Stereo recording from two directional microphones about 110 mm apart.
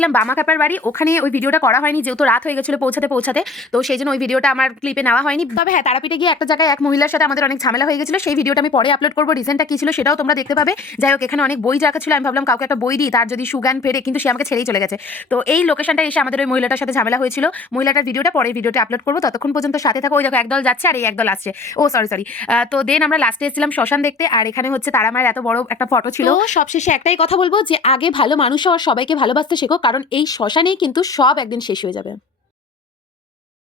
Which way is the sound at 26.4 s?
90° left.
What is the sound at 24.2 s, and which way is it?
Speech, 35° left (ahead or behind).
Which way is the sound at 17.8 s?
35° left (ahead or behind).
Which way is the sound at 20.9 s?
25° left (ahead or behind).